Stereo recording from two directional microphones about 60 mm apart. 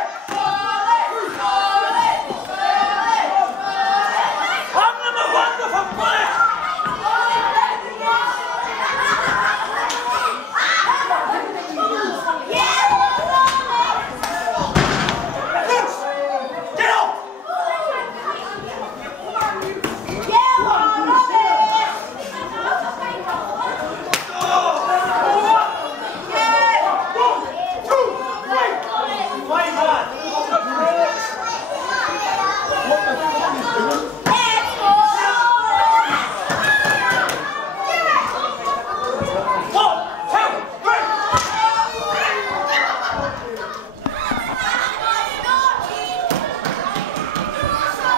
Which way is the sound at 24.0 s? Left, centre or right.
Centre.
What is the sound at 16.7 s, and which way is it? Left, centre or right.
Battle cry, centre.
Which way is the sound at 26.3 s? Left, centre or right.
Right.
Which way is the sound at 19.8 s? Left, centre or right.
Right.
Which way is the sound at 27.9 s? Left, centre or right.
Centre.